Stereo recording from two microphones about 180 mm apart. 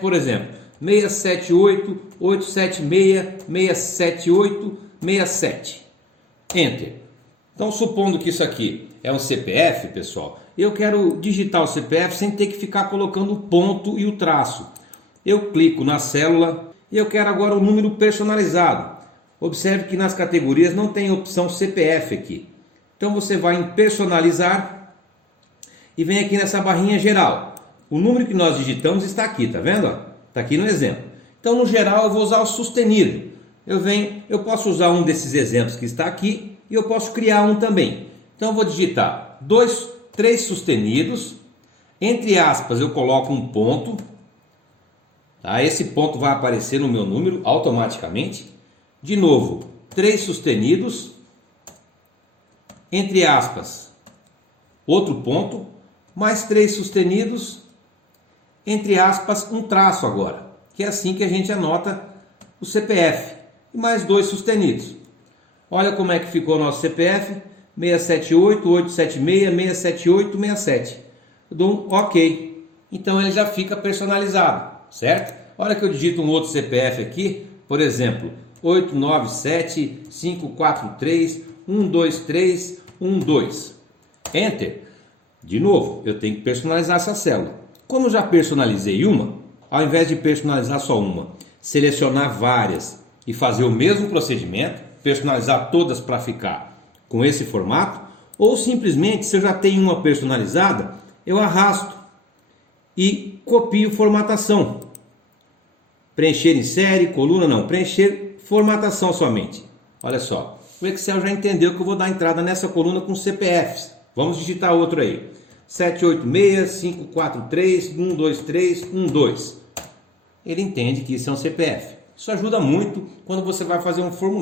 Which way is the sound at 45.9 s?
45° left (ahead or behind).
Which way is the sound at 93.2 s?
40° left (ahead or behind).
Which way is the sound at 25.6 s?
45° left (ahead or behind).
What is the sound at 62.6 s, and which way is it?
A man's voice, 40° left (ahead or behind).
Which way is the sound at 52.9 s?
35° left (ahead or behind).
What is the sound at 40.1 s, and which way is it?
A man's voice, 35° left (ahead or behind).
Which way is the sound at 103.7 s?
45° left (ahead or behind).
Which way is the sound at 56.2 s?
35° left (ahead or behind).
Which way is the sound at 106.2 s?
45° left (ahead or behind).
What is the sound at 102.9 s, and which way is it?
Speech, 50° left (ahead or behind).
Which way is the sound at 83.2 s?
35° left (ahead or behind).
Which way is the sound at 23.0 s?
45° left (ahead or behind).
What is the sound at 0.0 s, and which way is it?
A man's voice, 35° left (ahead or behind).